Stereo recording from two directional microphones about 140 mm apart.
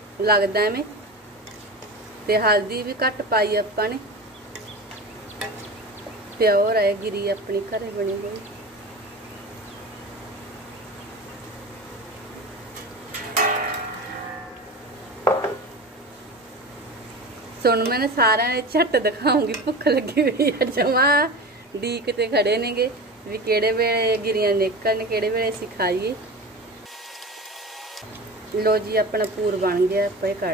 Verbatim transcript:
लगदा एवें। ते हल्दी भी घट पाई आपां ने, प्योर है गिरी अपनी घरे बनी गई। सुन मैंने सारे ने झट दिखाऊंगी, भुख लगी हुई है जमा डीक ते खड़े ने गे भी केड़े वेले गिरियां निकलन केड़े वेले असीं खाइए। लो जी अपना पूर बन गया, पे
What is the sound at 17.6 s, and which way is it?
Speech, 90° right.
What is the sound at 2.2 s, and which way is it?
A woman's voice, 90° right.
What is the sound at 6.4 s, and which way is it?
A woman's voice, 90° right.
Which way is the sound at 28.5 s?
90° right.